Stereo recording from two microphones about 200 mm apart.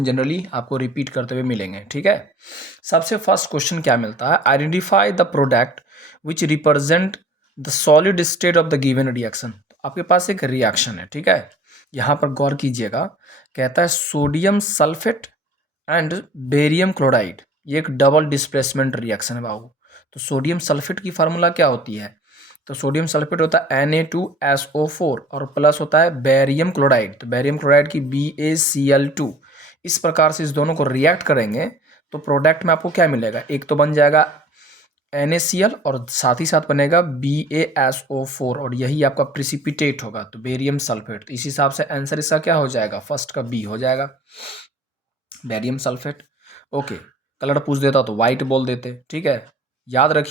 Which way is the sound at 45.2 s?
25° left (ahead or behind).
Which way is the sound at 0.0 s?
25° left (ahead or behind).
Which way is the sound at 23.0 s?
45° left (ahead or behind).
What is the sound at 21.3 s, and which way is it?
Speech, 50° left (ahead or behind).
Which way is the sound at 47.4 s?
30° left (ahead or behind).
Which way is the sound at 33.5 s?
40° left (ahead or behind).